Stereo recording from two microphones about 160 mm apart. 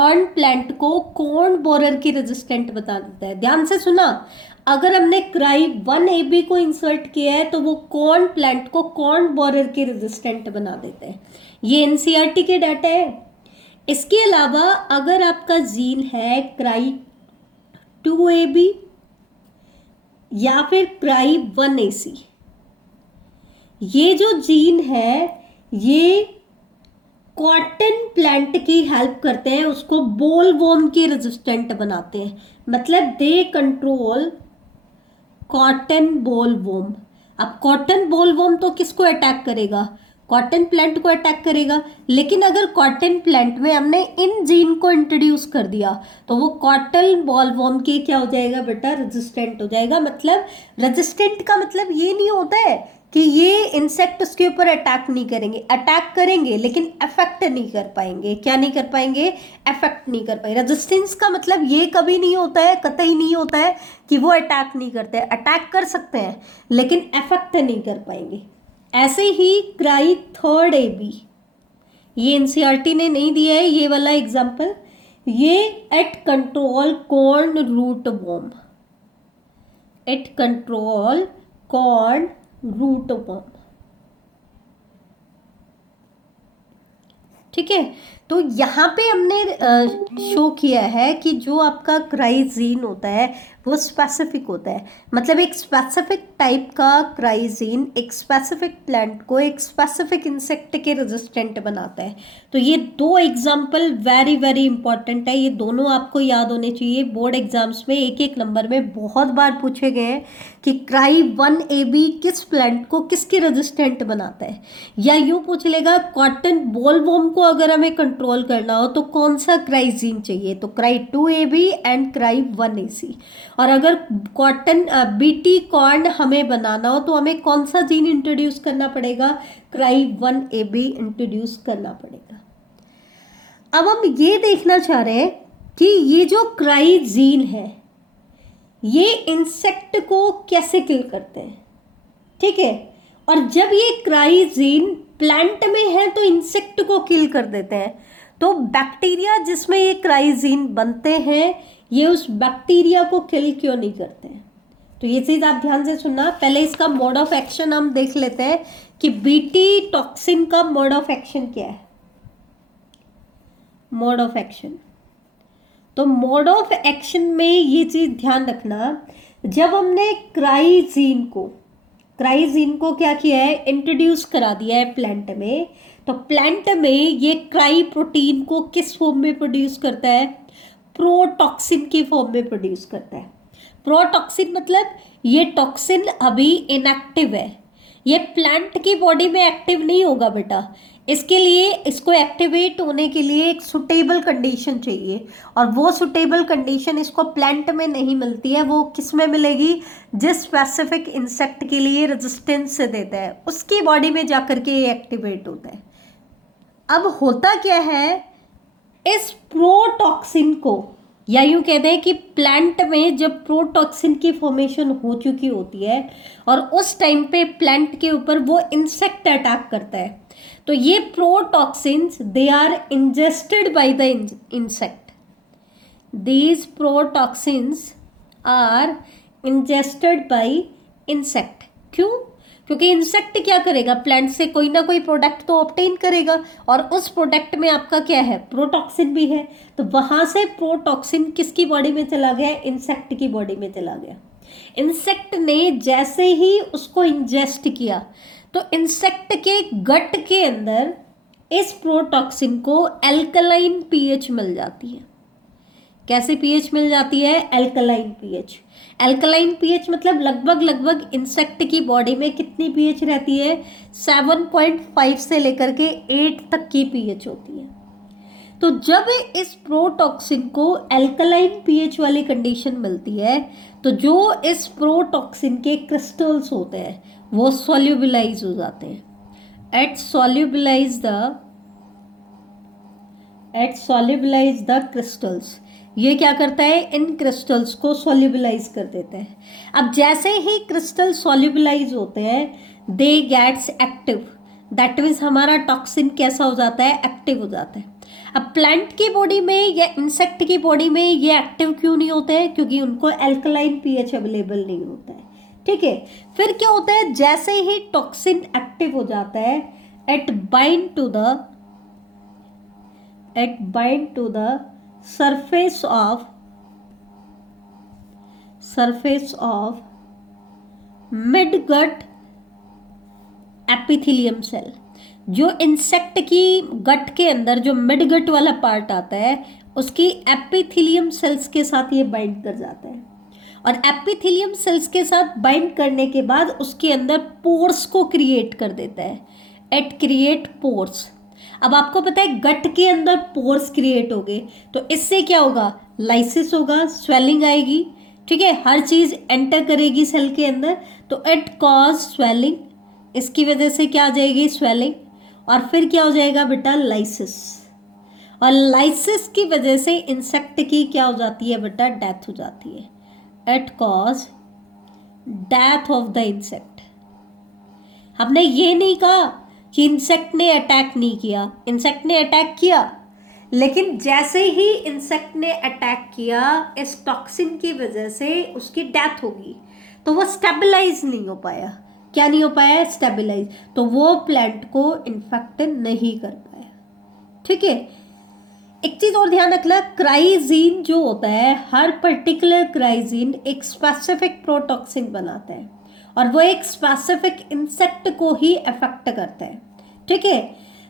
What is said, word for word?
Plant को कौन borer की रेजिस्टेंट बता देता है? ध्यान से सुना, अगर हमने क्राई वन ए बी को इंसर्ट किया है तो वो कौन प्लांट को कौन बोरर की रेजिस्टेंट बना देते हैं। ये एनसीईआरटी के डाटा है। इसके अलावा अगर आपका जीन है क्राई टू ए बी या फिर क्राई वन ए सी, ये जो जीन है ये कॉटन प्लांट की हेल्प करते हैं, उसको बोलवॉर्म के रेजिस्टेंट बनाते हैं। मतलब दे कंट्रोल कॉटन बोलवॉर्म। अब कॉटन बोलवॉर्म तो किसको अटैक करेगा? कॉटन प्लांट को अटैक करेगा। लेकिन अगर कॉटन प्लांट में हमने इन जीन को इंट्रोड्यूस कर दिया तो वो कॉटन बोलवॉर्म के क्या हो जाएगा बेटा? रेजिस्टेंट हो जाएगा। मतलब रेजिस्टेंट का मतलब ये नहीं होता है कि ये इंसेक्ट उसके ऊपर अटैक नहीं करेंगे, अटैक करेंगे लेकिन अफेक्ट नहीं कर पाएंगे। क्या नहीं कर पाएंगे? अफेक्ट नहीं कर पाएंगे। रेजिस्टेंस का मतलब ये कभी नहीं होता है, कतई नहीं होता है कि वो अटैक नहीं करते, अटैक कर सकते हैं लेकिन अफेक्ट नहीं कर पाएंगे। ऐसे ही क्राई थर्ड ए बी, ये एनसीईआरटी ने नहीं दिया है ये वाला एग्जाम्पल, ये eight control corn root warm, eight control corn root warm. ठीक है, तो यहाँ पे हमने शो किया है कि जो आपका क्राइजीन होता है वो स्पेसिफिक होता है। मतलब एक स्पेसिफिक टाइप का क्राइजीन एक स्पेसिफिक प्लांट को एक स्पेसिफिक इंसेक्ट के रेजिस्टेंट बनाता है। तो ये दो एग्जाम्पल वेरी वेरी इंपॉर्टेंट है, ये दोनों आपको याद होने चाहिए। बोर्ड एग्जाम्स में एक एक नंबर में बहुत बार पूछे गए हैं कि क्राई वन ए बी किस प्लांट को किसके रेजिस्टेंट बनाता है। या यूँ पूछ लेगा कॉटन बोलवॉर्म को अगर हमें कंट्रोल करना हो तो कौन सा क्राइजीन चाहिए, तो cry to A B and cry one ए सी। और अगर कॉटन बीटी कॉर्न हमें बनाना हो तो हमें कौन सा जीन इंट्रोड्यूस करना पड़ेगा? Cry one A be introduce करना पड़ेगा। अब हम ये देखना चाह रहे हैं कि ये जो क्राई जीन है ये इंसेक्ट को कैसे किल करते हैं। ठीक है, और जब ये क्राई जीन प्लांट में है तो इंसेक्ट को किल कर देते हैं। तो बैक्टीरिया जिसमें ये क्राइजीन बनते हैं ये उस बैक्टीरिया को किल क्यों नहीं करते हैं? तो ये चीज़ आप ध्यान से सुनना। पहले इसका मोड ऑफ एक्शन हम देख लेते हैं कि बीटी टॉक्सिन का मोड ऑफ एक्शन क्या है। मोड ऑफ एक्शन, तो मोड ऑफ एक्शन में ये चीज़ ध्यान रखना, जब हमने क्राइजीन को क्राइजीन को क्या किया है? इंट्रोड्यूस करा दिया है प्लांट में, तो प्लांट में ये क्राई प्रोटीन को किस फॉर्म में प्रोड्यूस करता है? प्रोटॉक्सिन की फॉर्म में प्रोड्यूस करता है। प्रोटॉक्सिन मतलब ये टॉक्सिन अभी इनएक्टिव है, ये प्लांट की बॉडी में एक्टिव नहीं होगा बेटा। इसके लिए इसको एक्टिवेट होने के लिए एक सुटेबल कंडीशन चाहिए और वो सुटेबल कंडीशन इसको प्लांट में नहीं मिलती है। वो किस में मिलेगी? जिस स्पेसिफिक इंसेक्ट के लिए रेजिस्टेंस से देता है उसकी बॉडी में जाकर के ये एक्टिवेट होता है। अब होता क्या है इस प्रोटॉक्सिन को, या यूँ कहते हैं कि प्लांट में जब प्रोटॉक्सिन की फॉर्मेशन हो चुकी होती है और उस टाइम पे प्लांट के ऊपर वो इंसेक्ट अटैक करता है, तो ये प्रोटॉक्सिन्स they are ingested by the insect. These प्रोटॉक्सिन्स are ingested bye insect. क्यों? क्योंकि इंसेक्ट क्या करेगा, प्लांट से कोई ना कोई प्रोडक्ट तो ऑब्टेन करेगा और उस प्रोडक्ट में आपका क्या है, प्रोटॉक्सिन भी है. तो वहाँ से प्रोटॉक्सिन किसकी बॉडी में चला गया, इंसेक्ट की बॉडी में चला गया. इंसेक्ट ने जैसे ही उसको इंजेस्ट किया तो इंसेक्ट के गट के अंदर इस प्रोटॉक्सिन को एल्कलाइन पीएच मिल जाती है. कैसे पीएच मिल जाती है, एल्कलाइन पीएच. एल्कलाइन पीएच मतलब लगभग लगभग इंसेक्ट की बॉडी में कितनी पीएच रहती है, सात पॉइंट पाँच से लेकर के आठ तक की पीएच होती है. तो जब इस प्रोटॉक्सिन को एल्कलाइन पीएच वाली कंडीशन मिलती है तो जो इस प्रोटॉक्सिन के क्रिस्टल्स होते हैं वो सॉल्युबलाइज हो जाते हैं. Eight सॉल्युबलाइज the eight सॉल्युबलाइज the crystals. ये क्या करता है, इन क्रिस्टल्स को सॉल्युबलाइज कर देता है. अब जैसे ही क्रिस्टल सॉल्युबलाइज होते हैं दे गेट्स एक्टिव. दैट मीन्स हमारा टॉक्सिन कैसा हो जाता है, एक्टिव हो जाता है. अब प्लांट की बॉडी में या इंसेक्ट की बॉडी में ये एक्टिव क्यों नहीं होते हैं, क्योंकि उनको एल्कलाइन पीएच अवेलेबल नहीं होता है. ठीक है, फिर क्या होता है, जैसे ही टॉक्सिन एक्टिव हो जाता है eight bind to the eight bind to the surface of surface of midgut epithelium cell. जो इंसेक्ट की गट के अंदर जो मिडगट वाला पार्ट आता है उसकी एपिथेलियम सेल्स के साथ ये बाइंड कर जाता है और एपिथेलियम सेल्स के साथ बाइंड करने के बाद उसके अंदर पोर्स को क्रिएट कर देता है. Eight create pores. अब आपको पता है गट के अंदर पोर्स क्रिएट हो गए तो इससे क्या होगा, लाइसिस होगा, स्वेलिंग आएगी. ठीक है, हर चीज़ एंटर करेगी सेल के अंदर तो इट कॉज स्वेलिंग. इसकी वजह से क्या आ जाएगी, स्वेलिंग. और फिर क्या हो जाएगा बेटा, लाइसिस. और लाइसिस की वजह से इंसेक्ट की क्या हो जाती है बेटा, डेथ हो जाती है. It cause death of the insect. हमने ये नहीं कहा कि इंसेक्ट ने अटैक नहीं किया, इंसेक्ट ने अटैक किया, लेकिन जैसे ही इंसेक्ट ने अटैक किया इस टॉक्सिन की वजह से उसकी डेथ होगी तो वो स्टेबलाइज नहीं हो पाया. क्या नहीं हो पाया, स्टेबलाइज. तो वो प्लांट को इन्फेक्ट नहीं कर पाया. ठीक है, एक चीज़ और ध्यान रखना, क्राइजीन जो होता है हर पर्टिकुलर क्राइजीन एक स्पेसिफिक प्रोटॉक्सिन बनाता है और वो एक स्पेसिफिक इंसेक्ट को ही अफेक्ट करता है. ठीक है,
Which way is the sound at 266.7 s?
30° left (ahead or behind).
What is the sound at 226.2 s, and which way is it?
A woman's voice, 30° left (ahead or behind).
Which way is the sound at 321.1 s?
40° left (ahead or behind).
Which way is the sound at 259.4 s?
40° left (ahead or behind).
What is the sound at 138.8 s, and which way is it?
A woman's voice, 30° left (ahead or behind).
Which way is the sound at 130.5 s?
20° left (ahead or behind).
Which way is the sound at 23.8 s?
35° left (ahead or behind).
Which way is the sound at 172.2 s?
45° left (ahead or behind).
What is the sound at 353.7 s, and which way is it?
A woman's voice, 35° left (ahead or behind).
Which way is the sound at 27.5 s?
40° left (ahead or behind).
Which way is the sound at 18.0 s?
35° left (ahead or behind).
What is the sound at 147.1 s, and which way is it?
A woman's voice, 15° left (ahead or behind).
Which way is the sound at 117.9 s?
30° left (ahead or behind).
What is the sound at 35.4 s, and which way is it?
A woman's voice, 35° left (ahead or behind).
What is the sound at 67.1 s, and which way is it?
A woman's voice, 35° left (ahead or behind).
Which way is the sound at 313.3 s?
40° left (ahead or behind).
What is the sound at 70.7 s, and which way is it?
Speech, 30° left (ahead or behind).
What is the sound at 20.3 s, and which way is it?
A woman's voice, 40° left (ahead or behind).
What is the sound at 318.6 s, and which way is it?
A woman's voice, 40° left (ahead or behind).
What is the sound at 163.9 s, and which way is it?
Speech, 45° left (ahead or behind).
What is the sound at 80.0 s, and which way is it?
Speech, 30° left (ahead or behind).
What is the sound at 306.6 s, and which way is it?
A woman's voice, 30° left (ahead or behind).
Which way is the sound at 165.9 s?
45° left (ahead or behind).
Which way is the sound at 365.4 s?
35° left (ahead or behind).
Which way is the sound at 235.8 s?
25° left (ahead or behind).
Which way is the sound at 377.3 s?
10° left (ahead or behind).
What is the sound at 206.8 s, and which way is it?
A woman's voice, 20° left (ahead or behind).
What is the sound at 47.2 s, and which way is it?
A woman's voice, 30° left (ahead or behind).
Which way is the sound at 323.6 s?
35° left (ahead or behind).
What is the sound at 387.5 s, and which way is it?
A woman's voice, 30° left (ahead or behind).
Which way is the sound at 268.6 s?
25° left (ahead or behind).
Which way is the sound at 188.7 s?
30° left (ahead or behind).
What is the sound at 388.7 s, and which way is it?
A woman's voice, 25° left (ahead or behind).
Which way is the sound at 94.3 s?
20° left (ahead or behind).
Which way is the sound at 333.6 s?
35° left (ahead or behind).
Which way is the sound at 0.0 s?
30° left (ahead or behind).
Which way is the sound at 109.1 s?
15° left (ahead or behind).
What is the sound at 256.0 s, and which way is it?
A woman's voice, 30° left (ahead or behind).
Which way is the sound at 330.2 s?
30° left (ahead or behind).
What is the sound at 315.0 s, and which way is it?
A woman's voice, 40° left (ahead or behind).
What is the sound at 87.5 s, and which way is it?
A woman's voice, 30° left (ahead or behind).